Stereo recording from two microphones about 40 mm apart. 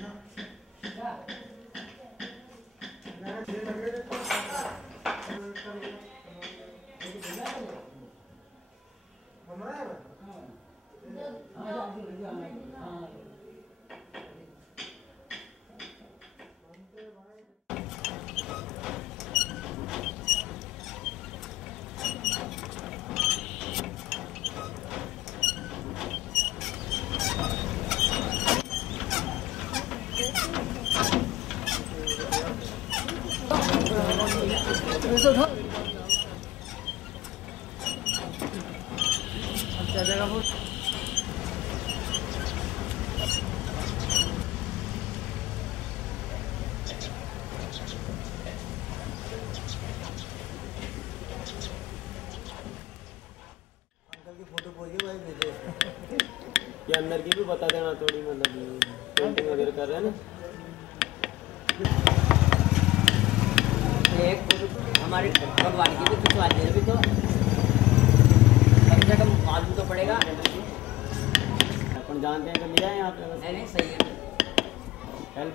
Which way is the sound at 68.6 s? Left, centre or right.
Centre.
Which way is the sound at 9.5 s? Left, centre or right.
Centre.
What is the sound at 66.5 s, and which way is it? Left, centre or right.
Speech, right.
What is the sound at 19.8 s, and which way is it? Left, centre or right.
Train, centre.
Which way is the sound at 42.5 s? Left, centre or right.
Centre.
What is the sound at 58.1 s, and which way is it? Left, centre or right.
Speech, centre.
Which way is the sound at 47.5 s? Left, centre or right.
Centre.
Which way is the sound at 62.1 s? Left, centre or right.
Centre.